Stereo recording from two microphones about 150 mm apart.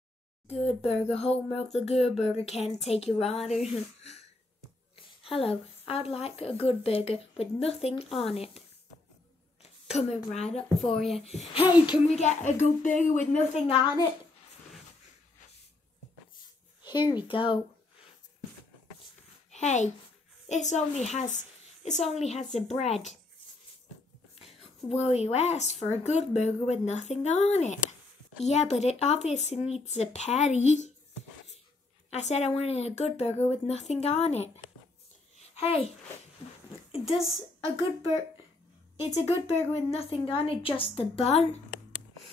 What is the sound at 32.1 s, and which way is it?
Speech, 50° left (ahead or behind).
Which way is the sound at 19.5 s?
50° left (ahead or behind).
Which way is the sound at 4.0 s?
45° left (ahead or behind).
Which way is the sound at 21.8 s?
45° left (ahead or behind).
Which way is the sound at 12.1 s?
50° left (ahead or behind).